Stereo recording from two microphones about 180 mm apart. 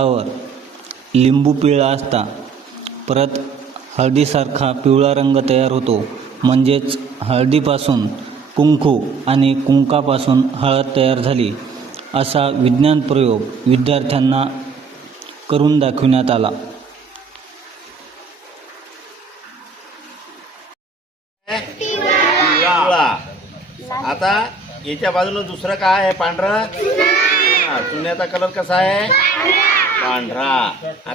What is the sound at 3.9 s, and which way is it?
A man's voice, 35° right (ahead or behind).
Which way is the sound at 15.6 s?
30° right (ahead or behind).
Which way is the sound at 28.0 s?
5° left (ahead or behind).